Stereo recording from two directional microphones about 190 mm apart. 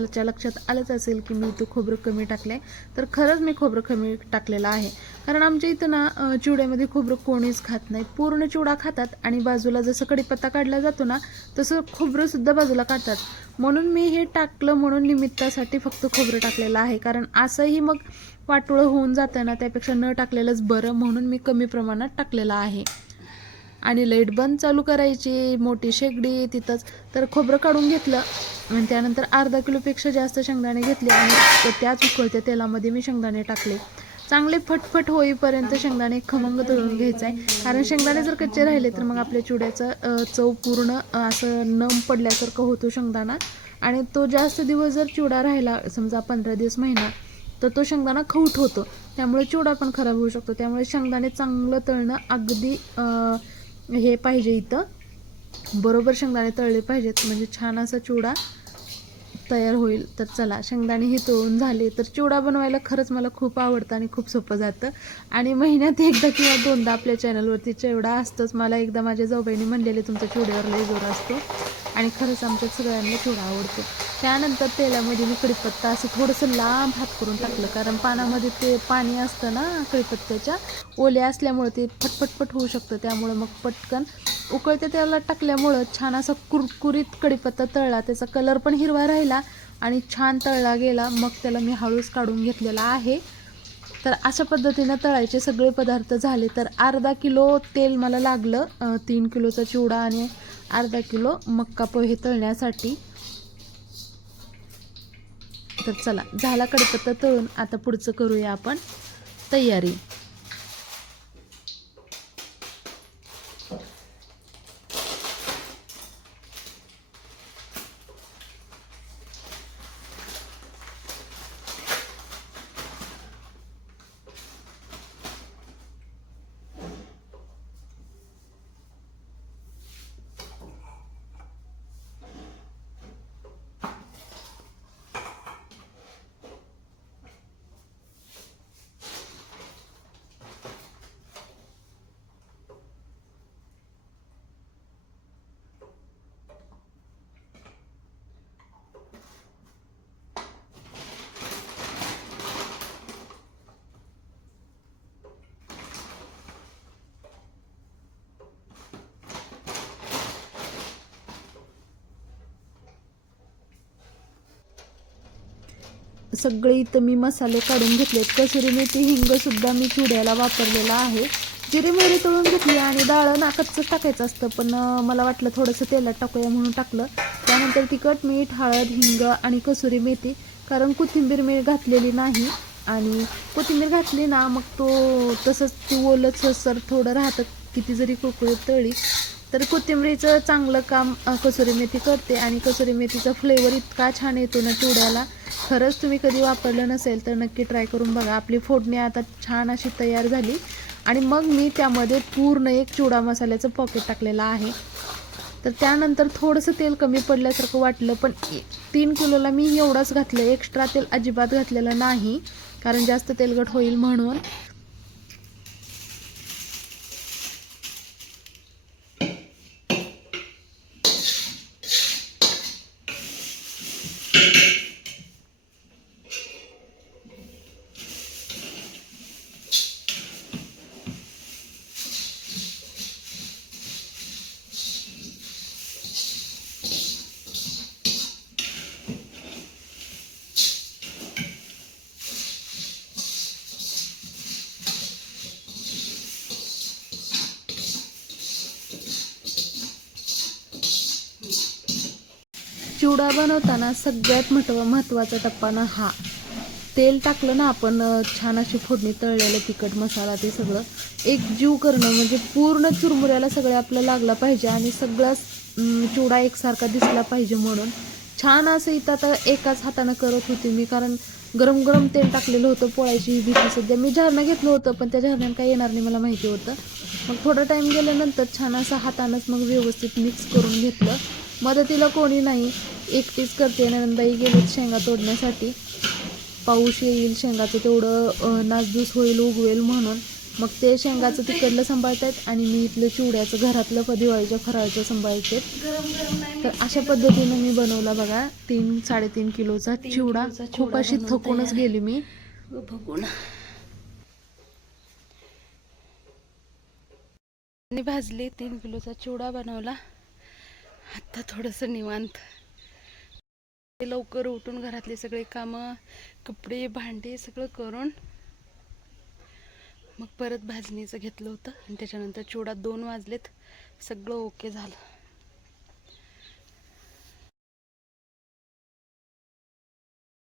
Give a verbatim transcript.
च्या लक्षात आलंच असेल की मी इथं खोबरं कमी टाकलंय, तर खरंच मी खोबरं कमी टाकलेलं आहे. कारण आमच्या इथं ना चिवड्यामध्ये खोबरं कोणीच खात नाही. पूर्ण चिवडा खातात आणि बाजूला जसं कढीपत्ता काढला जातो ना तसं खोबरं सुद्धा बाजूला काढतात. म्हणून मी हे टाकलं म्हणून निमित्तासाठी फक्त खोबरं टाकलेलं आहे. कारण असंही मग वाटोळं होऊन जातं ना, त्यापेक्षा न टाकलेलंच बरं, म्हणून मी कमी प्रमाणात टाकलेलं आहे. आणि लाईट बंद चालू करायची, मोठी शेगडी तिथंच. तर खोबरं काढून घेतलं आणि त्यानंतर अर्धा किलोपेक्षा जास्त शेंगदाणे घेतले आणि त्याच उकळत्या तेलामध्ये मी शेंगदाणे टाकले. चांगले फटफट होईपर्यंत शेंगदाणे खमंग तळून घ्यायचं आहे. कारण शेंगदाणे जर कच्चे राहिले तर मग आपल्या चिवड्याचं चव पूर्ण असं नम पडल्यासारखं होतो शेंगदाणा. आणि तो जास्त दिवस जर चिवडा राहिला, समजा पंधरा दिवस महिना, तर तो शेंगदाणा खवट होतो, त्यामुळे चिवडा पण खराब होऊ शकतो. त्यामुळे शेंगदाणे चांगलं तळणं अगदी हे पाहिजे. इथं बरोबर शेंगदाणे तळले पाहिजेत, म्हणजे छान असा चिवडा तयार होईल. तर चला, शेंगदाणे हे तळून झाले. तर चिवडा बनवायला खरंच मला खूप आवडतं आणि खूप सोपं जातं. आणि महिन्यात एकदा किंवा दोनदा आपल्या चॅनलवरती चिवडा असतोच. मला एकदा माझ्या जाऊबाईंनी म्हणलेले तुमच्या चिवड्यावर लय जोर असतो, आणि खरंच आमच्यात सगळ्यांना चिवडा आवडतो. त्यानंतर तेलामध्ये मी कढीपत्ता असं थोडंसं लांब हात करून टाकलं, कारण पानामध्ये ते पाणी असतं ना कढीपत्त्याच्या, ओल्या असल्यामुळे ते फटफटपट होऊ शकतं. त्यामुळं मग पटकन उकळत्या तेलात टाकल्यामुळं छान असा कुरकुरीत कढीपत्ता तळला, त्याचा कलर पण हिरवा राहिला आणि छान तळला गेला. मग त्याला मी हळूच काढून घेतलेला आहे. तर अशा पद्धतीनं तळायचे सगळे पदार्थ झाले. तर अर्धा किलो तेल मला लागलं तीन किलोचा चिवडा आणि अर्धा किलो मक्का पोहे तळण्यासाठी. तर चला, झाला कढीपत्ता तळून. आता पुढचं करूया आपण तयारी. सगळे इथं मी मसाले काढून घेतलेत. कसुरी मेथी, हिंग सुद्धा मी चुड्याला वापरलेला आहे. जिरे मोहरी तळून घेतली आणि डाळ ना कच्चं टाकायचं असतं, पण मला वाटलं थोडंसं तेलात टाकूया म्हणून टाकलं. त्यानंतर तिखट, मीठ, हळद, हिंग आणि कसुरी मेथी, कारण कोथिंबीर मी घातलेली नाही. आणि कोथिंबीर घातली ना मग तो तसंच ती ओलच सर थोडं राहतं किती जरी कुरकुरीत तळी. तर कोथिंबीरीचं चांगलं काम कसुरी मेथी करते आणि कसुरी मेथीचा फ्लेवर इतका छान येतो ना चिवड्याला. खरंच तुम्ही कधी वापरलं नसेल तर नक्की ट्राय करून बघा. आपली फोडणी आता छान अशी तयार झाली आणि मग मी त्यामध्ये पूर्ण एक चिवडा मसाल्याचं पॉकेट टाकलेलं आहे. तर त्यानंतर थोडंसं तेल कमी पडल्यासारखं वाटलं, पण तीन किलोला मी एवढंच घातलं, एक्स्ट्रा तेल अजिबात घातलेलं नाही कारण जास्त तेलकट होईल म्हणून. चिवडा बनवताना सगळ्यात महत्व महत्त्वाचा टप्पा ना हा. तेल टाकलं ना आपण, छान अशी फोडणी तळलेलं तिखट मसाला ते सगळं एक जीव करणं, म्हणजे पूर्ण चुरमुऱ्याला सगळं आपलं लागला पाहिजे आणि सगळा चिवडा एकसारखा दिसला पाहिजे. म्हणून छान असं इथं आता एकाच हातानं करत होती मी, कारण गरम गरम तेल टाकलेलं होतं. पोळ्याची ही भीती सध्या, मी झारणं घेतलं होतं पण त्या झारण्यानं काय येणार नाही मला माहिती होतं. मग थोडा टाईम गेल्यानंतर छान असं हातानंच मग व्यवस्थित मिक्स करून घेतलं. मदतीला कोणी नाही, एकटीच करते. नंदाई गेलेत शेंगा तोडण्यासाठी, पाऊस येईल शेंगाचं तेवढं नासधूस होईल उगवेल म्हणून. मग ते शेंगाचं तिकडलं सांभाळतात आणि मी इथलं चिवड्याचं घरातलं दिवाळीच्या फराळाचं सांभाळते. तर अशा पद्धतीनं मी बनवला बघा तीन साडेतीन किलोचा चिवडा. खूप अशी थकूनच गेली मी बघून. भाजली तीन किलोचा चिवडा बनवला. आता थोडंसं निवांत, लवकर उठून घरातले सगळे कामं, कपडे, भांडी सगळं करून मग परत भाजणीचं घेतलं होतं आणि त्याच्यानंतर चिवडा दोन वाजलेत, सगळं ओके झालं.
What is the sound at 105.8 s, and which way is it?
Speech, 20° right (ahead or behind).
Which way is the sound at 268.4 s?
25° right (ahead or behind).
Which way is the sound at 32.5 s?
25° right (ahead or behind).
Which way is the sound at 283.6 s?
25° right (ahead or behind).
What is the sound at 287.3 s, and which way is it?
Speech, 25° right (ahead or behind).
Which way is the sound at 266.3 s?
25° right (ahead or behind).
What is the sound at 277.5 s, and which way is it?
Speech, 25° right (ahead or behind).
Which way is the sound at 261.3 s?
20° right (ahead or behind).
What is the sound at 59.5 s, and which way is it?
Speech, 20° right (ahead or behind).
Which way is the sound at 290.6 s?
20° right (ahead or behind).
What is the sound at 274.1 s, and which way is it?
Speech, 25° right (ahead or behind).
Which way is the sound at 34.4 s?
20° right (ahead or behind).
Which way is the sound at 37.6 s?
15° right (ahead or behind).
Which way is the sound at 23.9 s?
20° right (ahead or behind).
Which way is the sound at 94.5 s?
20° right (ahead or behind).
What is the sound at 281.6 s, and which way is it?
Speech, 25° right (ahead or behind).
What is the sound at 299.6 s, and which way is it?
A woman's voice, 15° right (ahead or behind).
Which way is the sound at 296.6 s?
25° right (ahead or behind).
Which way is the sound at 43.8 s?
20° right (ahead or behind).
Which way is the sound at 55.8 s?
25° right (ahead or behind).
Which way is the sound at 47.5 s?
20° right (ahead or behind).